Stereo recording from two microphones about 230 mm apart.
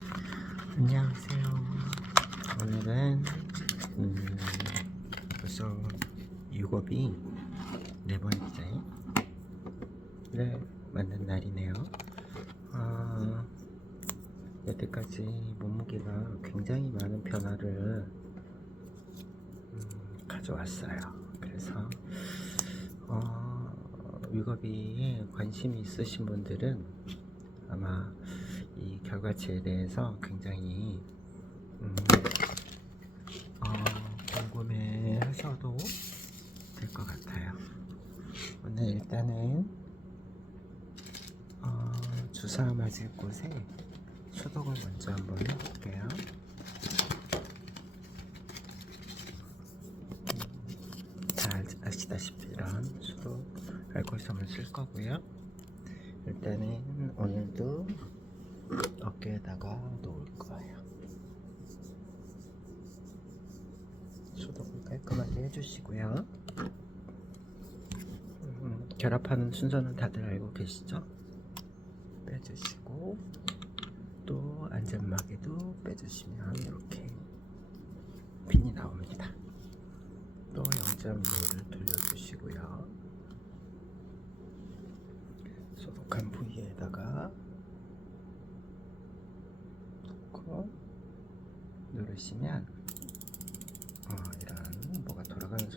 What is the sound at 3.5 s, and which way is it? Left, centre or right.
Scissors, centre.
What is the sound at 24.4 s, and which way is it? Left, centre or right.
Speech, centre.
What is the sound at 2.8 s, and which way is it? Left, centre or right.
Typing, centre.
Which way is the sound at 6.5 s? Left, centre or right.
Centre.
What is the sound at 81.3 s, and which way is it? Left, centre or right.
Pulleys, centre.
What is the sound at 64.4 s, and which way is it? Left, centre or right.
Speech, centre.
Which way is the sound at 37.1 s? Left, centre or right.
Centre.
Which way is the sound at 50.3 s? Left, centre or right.
Centre.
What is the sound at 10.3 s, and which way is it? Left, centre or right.
Typing, centre.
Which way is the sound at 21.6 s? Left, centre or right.
Centre.